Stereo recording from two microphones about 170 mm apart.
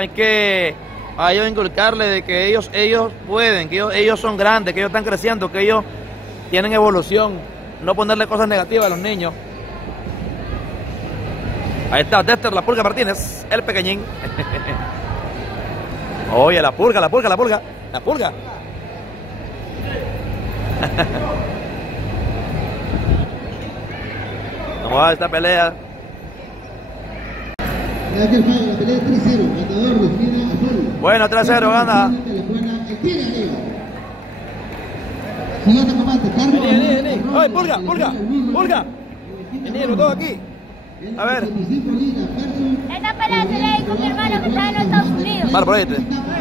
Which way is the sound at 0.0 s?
5° left (ahead or behind).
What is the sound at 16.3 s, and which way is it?
Speech, 15° left (ahead or behind).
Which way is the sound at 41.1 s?
15° left (ahead or behind).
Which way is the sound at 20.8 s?
15° left (ahead or behind).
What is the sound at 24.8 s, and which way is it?
A man's voice, 15° left (ahead or behind).